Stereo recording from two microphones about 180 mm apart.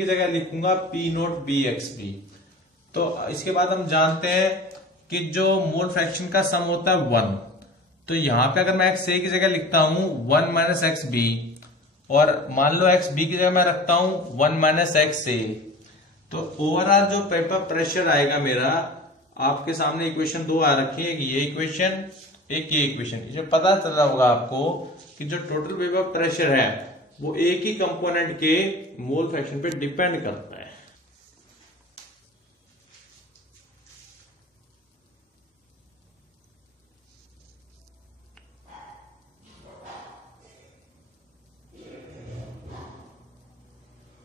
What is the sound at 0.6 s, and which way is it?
A man's voice, 60° left (ahead or behind).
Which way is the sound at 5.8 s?
60° left (ahead or behind).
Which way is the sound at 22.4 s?
45° left (ahead or behind).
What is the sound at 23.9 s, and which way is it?
A man's voice, 15° left (ahead or behind).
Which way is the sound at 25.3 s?
60° left (ahead or behind).